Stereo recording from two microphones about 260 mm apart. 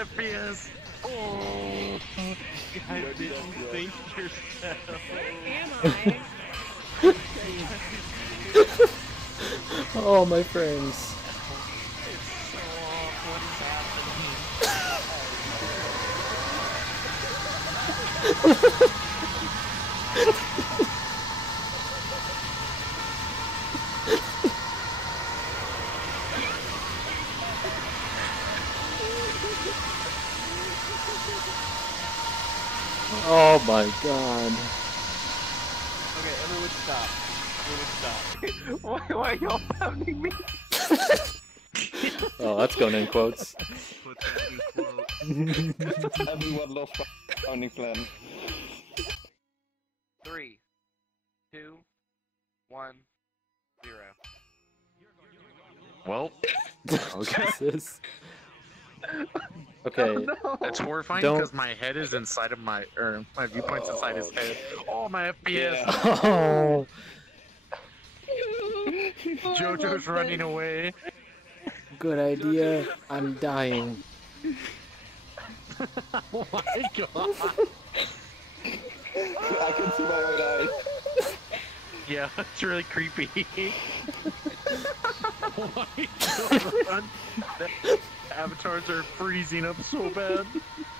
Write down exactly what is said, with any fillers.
F P S. Oh, I didn't think yourself. Where am I? Oh, my friends. It's so off. What is happening? Oh my god. Okay, everyone stop. Everyone stop. Why, why are y'all pounding me? Oh, that's going in quotes. Put that in quotes. Everyone lost pounding plan. Three, two, one, zero. Well, okay. This? Okay. Oh, no. It's horrifying because my head is inside of my, or my viewpoint's oh, inside his head. Oh, my F P S. Yeah. Oh. Jojo's running away. Good idea. I'm dying. Oh my god. I can see my own eyes. Yeah, it's really creepy. Oh my god. The avatars are freezing up so bad.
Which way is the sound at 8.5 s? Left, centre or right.
Centre.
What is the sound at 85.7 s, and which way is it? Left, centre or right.
Speech, right.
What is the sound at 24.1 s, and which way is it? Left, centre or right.
Speech, centre.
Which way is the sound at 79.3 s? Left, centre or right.
Centre.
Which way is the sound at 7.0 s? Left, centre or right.
Centre.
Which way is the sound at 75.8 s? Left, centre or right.
Centre.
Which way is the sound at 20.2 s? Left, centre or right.
Centre.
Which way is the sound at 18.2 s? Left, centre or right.
Centre.